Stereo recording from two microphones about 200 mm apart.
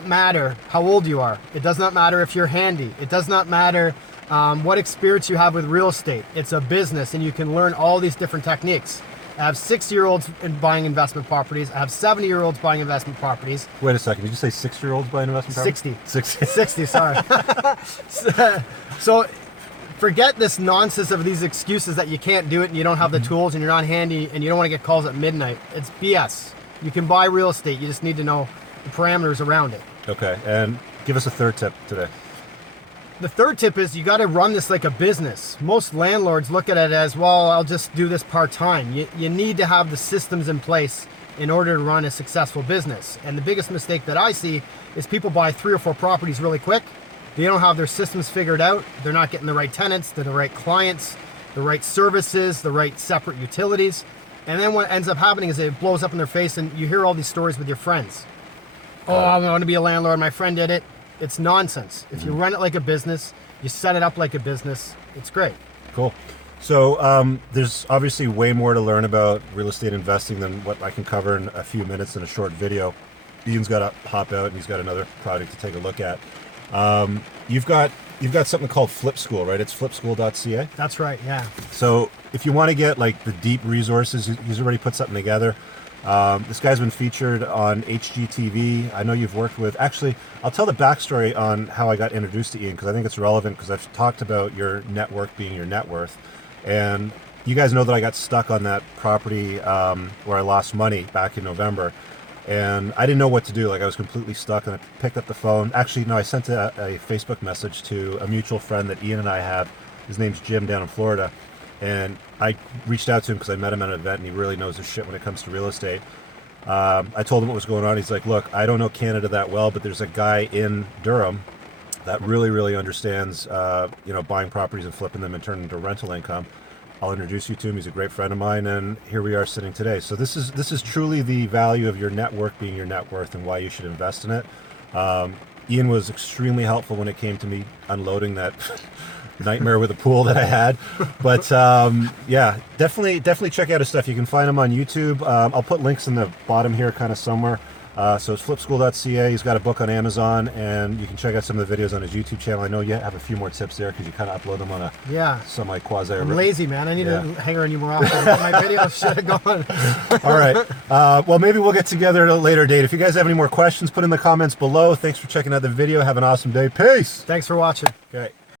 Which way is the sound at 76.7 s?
30° right (ahead or behind).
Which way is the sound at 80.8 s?
20° left (ahead or behind).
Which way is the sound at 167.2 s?
25° left (ahead or behind).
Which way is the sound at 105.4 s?
25° right (ahead or behind).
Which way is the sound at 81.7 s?
20° right (ahead or behind).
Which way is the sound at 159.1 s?
25° left (ahead or behind).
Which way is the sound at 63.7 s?
20° left (ahead or behind).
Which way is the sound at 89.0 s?
20° right (ahead or behind).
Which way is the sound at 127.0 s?
25° right (ahead or behind).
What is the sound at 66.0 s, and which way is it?
Speech, 20° right (ahead or behind).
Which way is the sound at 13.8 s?
20° right (ahead or behind).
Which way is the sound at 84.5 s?
20° right (ahead or behind).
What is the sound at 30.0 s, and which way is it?
Speech, 20° right (ahead or behind).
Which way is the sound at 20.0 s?
20° left (ahead or behind).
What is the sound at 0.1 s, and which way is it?
Speech, 20° left (ahead or behind).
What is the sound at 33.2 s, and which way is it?
Speech, 25° left (ahead or behind).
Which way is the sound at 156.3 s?
20° left (ahead or behind).